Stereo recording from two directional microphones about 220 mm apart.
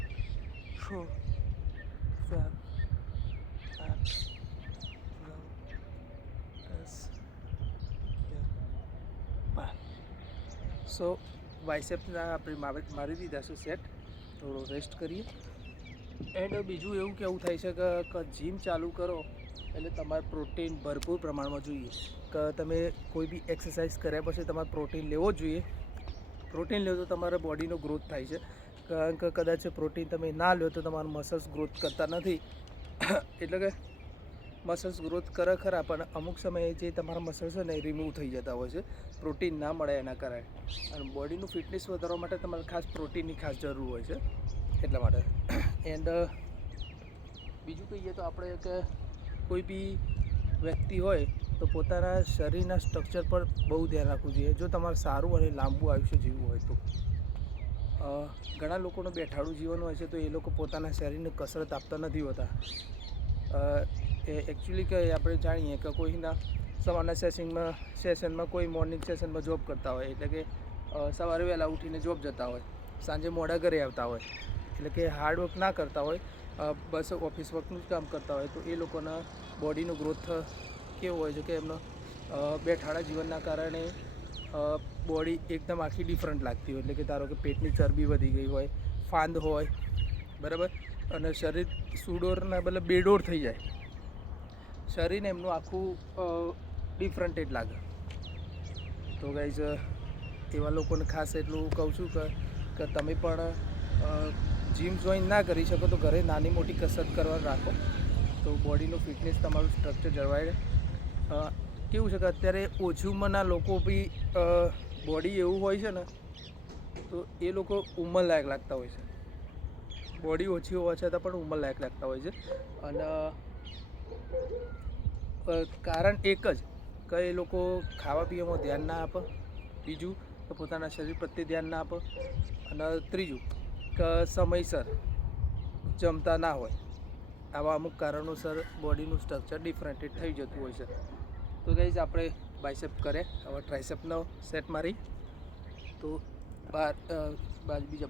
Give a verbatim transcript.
Що? Фен. Р. Л. С. Q. P. So બાયસેપ્સના આપણે મારી દીધા છે સેટ. થોડો રેસ્ટ કરીએ. એન્ડ બીજું એવું કેવું થાય છે કે જીમ ચાલુ કરો એટલે તમારે પ્રોટીન ભરપૂર પ્રમાણમાં જોઈએ. કે તમે કોઈ બી એક્સરસાઇઝ કર્યા પછી તમારે પ્રોટીન લેવો જોઈએ. પ્રોટીન લો તો તમારા બોડીનો ગ્રોથ થાય છે. કારણ કે કદાચ પ્રોટીન તમે ના લો તો તમારા મસલ્સ ગ્રોથ કરતા નથી. એટલે કે મસલ્સ ગ્રોથ કરે ખરા પણ અમુક સમયે જે તમારા મસલ્સ છે ને એ રિમૂવ થઈ જતા હોય છે પ્રોટીન ના મળે એના કારણે. અને બોડીનું ફિટનેસ વધારવા માટે તમારે ખાસ પ્રોટીનની ખાસ જરૂર હોય છે એટલા માટે. એન્ડ બીજું કહીએ તો આપણે કે કોઈ બી વ્યક્તિ હોય તો પોતાના શરીરના સ્ટ્રક્ચર પર બહુ ધ્યાન રાખવું જોઈએ જો તમારે સારું અને લાંબુ આયુષ્ય જીવવું હોય તો. ઘણા લોકોનું બેઠાડું જીવન હોય છે તો એ લોકો પોતાના શરીરને કસરત આપતા નથી હોતા. એ એકચ્યુઅલી કે આપણે જાણીએ કે કોઈના સવારના સેશનમાં સેશનમાં કોઈ મોર્નિંગ સેશનમાં જોબ કરતા હોય એટલે કે સવારે વહેલા ઉઠીને જોબ જતા હોય, સાંજે મોડા ઘરે આવતા હોય એટલે કે હાર્ડવર્ક ના કરતા હોય, બસ ઓફિસ વર્કનું જ કામ કરતા હોય તો એ લોકોના બોડીનો ગ્રોથ કેવો હોય છે કે એમનો બેઠાડા જીવનના કારણે બોડી એકદમ આખી ડિફરન્ટ લાગતી હોય. એટલે કે ધારો કે પેટની ચરબી વધી ગઈ હોય, ફાંદ હોય બરાબર, અને શરીર સુડોરના બદલે બેડોળ થઈ જાય. શરીરને એમનું આખું ડિફરન્ટેડ લાગે. તો ગાઈઝ એવા લોકોને ખાસ એટલું કહું છું કે કે તમે પણ જીમ જોઈન ના કરી શકો તો ઘરે નાની મોટી કસરત કરવા રાખો તો બોડીનું ફિટનેસ તમારું સ્ટ્રક્ચર જળવાઈ રહે. કેવું છે કે અત્યારે ઓછી ઉંમરના લોકો બી બોડી એવું હોય છે ને તો એ લોકો ઉંમરલાયક લાગતા હોય છે. બોડી ઓછી હોવા છતાં પણ ઉંમરલાયક લાગતા હોય છે. અને કારણ એક જ કે એ લોકો ખાવા પીવામાં ધ્યાન ના આપે, બીજું કે પોતાના શરીર પ્રત્યે ધ્યાન ના આપે, અને ત્રીજું કે સમયસર જમતા ના હોય. આવા અમુક કારણોસર બોડીનું સ્ટ્રક્ચર ડિફરન્ટેડ થઈ જતું હોય છે. તો ગાઈઝ આપણે બાયસેપ કરે હવે ટ્રાયસેપનો સેટ મારી તો બાર બીજા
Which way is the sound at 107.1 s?
45° right (ahead or behind).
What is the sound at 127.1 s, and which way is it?
Speech, 5° left (ahead or behind).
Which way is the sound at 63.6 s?
10° left (ahead or behind).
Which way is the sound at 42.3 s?
5° left (ahead or behind).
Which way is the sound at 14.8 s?
5° left (ahead or behind).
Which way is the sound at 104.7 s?
5° left (ahead or behind).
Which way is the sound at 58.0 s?
5° left (ahead or behind).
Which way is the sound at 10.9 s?
5° left (ahead or behind).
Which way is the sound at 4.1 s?
30° right (ahead or behind).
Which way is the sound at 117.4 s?
Centre (ahead or behind).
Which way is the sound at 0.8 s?
Centre (ahead or behind).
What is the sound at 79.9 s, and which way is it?
Speech, 20° right (ahead or behind).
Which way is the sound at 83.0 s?
45° right (ahead or behind).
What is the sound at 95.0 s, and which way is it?
Speech, 5° left (ahead or behind).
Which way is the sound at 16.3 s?
5° right (ahead or behind).